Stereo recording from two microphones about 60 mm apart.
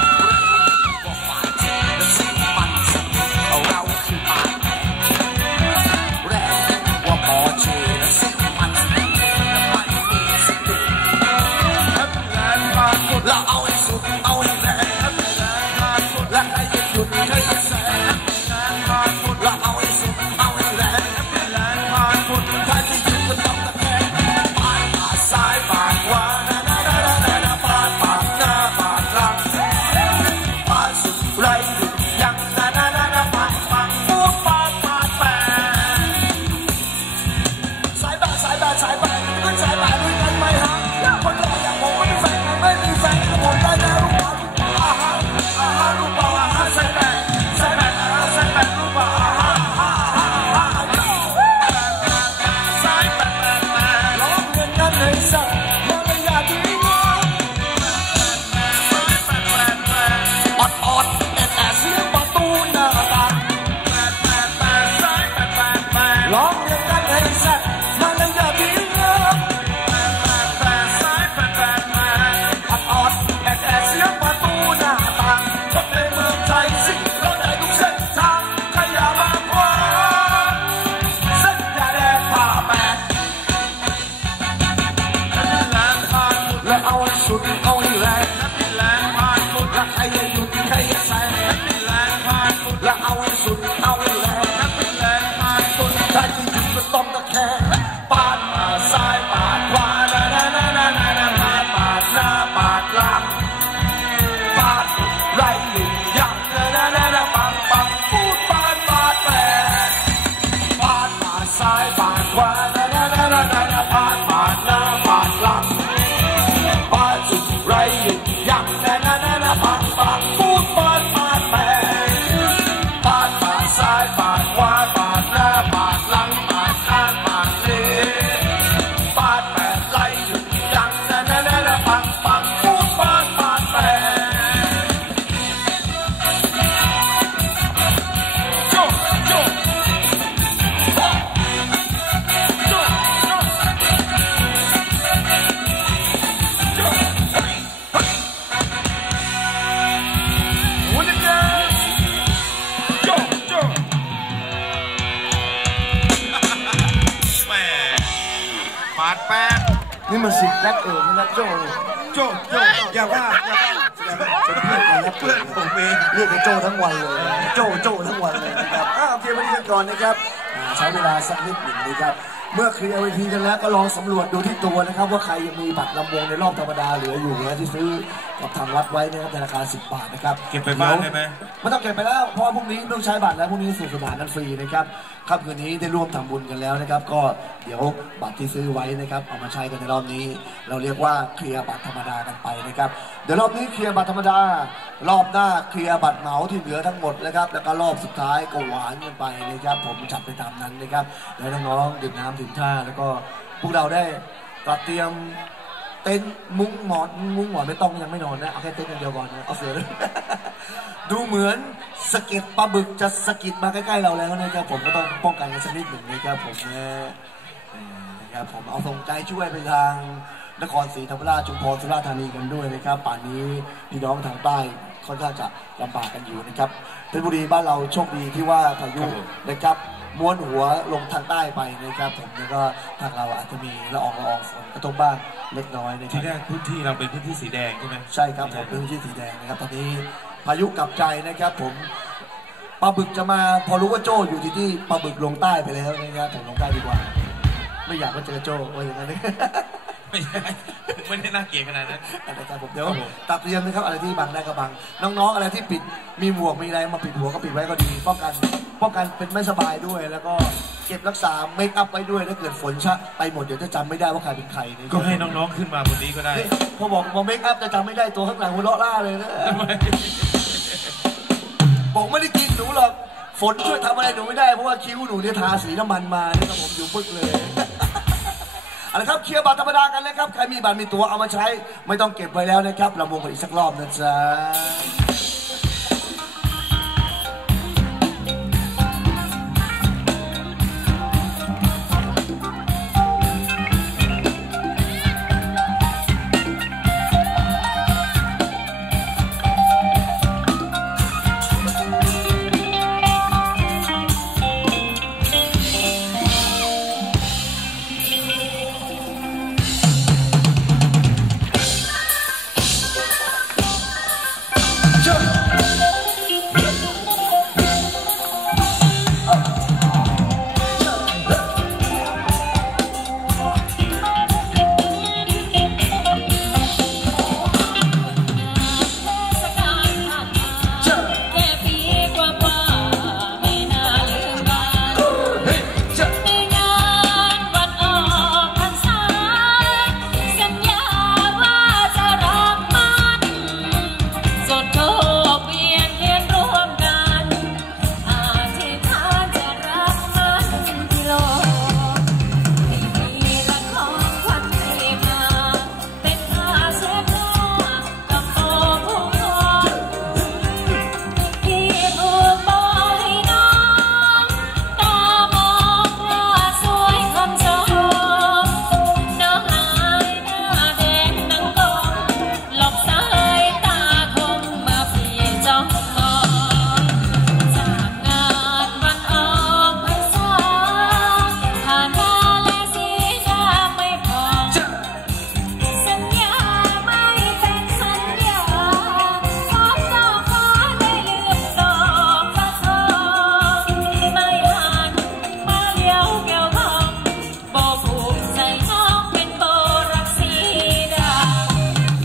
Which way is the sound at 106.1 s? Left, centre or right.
Right.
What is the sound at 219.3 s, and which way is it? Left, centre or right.
A man's voice, right.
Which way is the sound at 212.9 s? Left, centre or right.
Right.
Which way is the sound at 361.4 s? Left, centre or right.
Right.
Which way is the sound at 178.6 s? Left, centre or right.
Right.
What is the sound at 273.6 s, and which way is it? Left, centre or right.
A man's voice, right.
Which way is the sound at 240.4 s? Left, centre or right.
Right.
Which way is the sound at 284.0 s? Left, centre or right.
Right.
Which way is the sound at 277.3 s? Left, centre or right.
Right.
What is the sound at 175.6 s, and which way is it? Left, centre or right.
A man's voice, right.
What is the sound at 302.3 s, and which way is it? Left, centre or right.
Music, centre.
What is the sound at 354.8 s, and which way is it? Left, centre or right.
Music, right.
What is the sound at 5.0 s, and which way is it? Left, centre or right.
Music, right.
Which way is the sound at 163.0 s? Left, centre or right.
Right.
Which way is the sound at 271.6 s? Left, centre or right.
Right.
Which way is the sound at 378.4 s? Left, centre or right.
Centre.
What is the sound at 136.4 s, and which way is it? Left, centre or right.
Music, right.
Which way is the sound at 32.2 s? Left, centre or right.
Right.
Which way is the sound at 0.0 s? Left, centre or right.
Right.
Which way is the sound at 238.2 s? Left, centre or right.
Right.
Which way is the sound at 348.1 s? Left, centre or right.
Right.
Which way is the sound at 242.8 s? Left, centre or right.
Right.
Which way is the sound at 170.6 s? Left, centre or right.
Right.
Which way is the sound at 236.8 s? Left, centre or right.
Right.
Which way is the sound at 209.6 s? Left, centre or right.
Right.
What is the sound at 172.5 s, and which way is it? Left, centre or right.
A man's voice, right.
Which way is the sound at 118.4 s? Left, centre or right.
Right.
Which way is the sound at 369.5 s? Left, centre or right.
Centre.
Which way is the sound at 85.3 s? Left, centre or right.
Right.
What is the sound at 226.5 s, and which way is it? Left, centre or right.
A man's voice, right.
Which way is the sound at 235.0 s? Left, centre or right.
Right.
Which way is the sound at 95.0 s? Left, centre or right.
Right.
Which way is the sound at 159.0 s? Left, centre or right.
Centre.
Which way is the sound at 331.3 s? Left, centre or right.
Left.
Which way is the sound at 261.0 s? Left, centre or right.
Right.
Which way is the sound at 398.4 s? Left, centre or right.
Right.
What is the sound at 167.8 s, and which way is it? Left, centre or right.
A man's voice, right.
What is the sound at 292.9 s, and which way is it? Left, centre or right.
Music, right.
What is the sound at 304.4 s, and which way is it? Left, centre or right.
Music, right.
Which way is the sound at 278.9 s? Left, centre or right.
Right.